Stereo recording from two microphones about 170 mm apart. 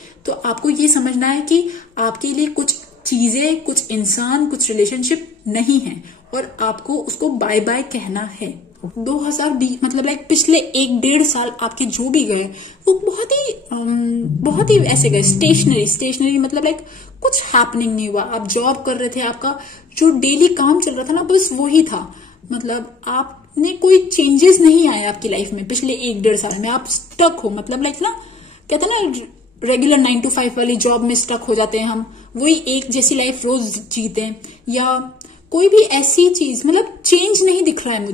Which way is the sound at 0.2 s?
55° left (ahead or behind).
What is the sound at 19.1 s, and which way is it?
A woman's voice, 50° left (ahead or behind).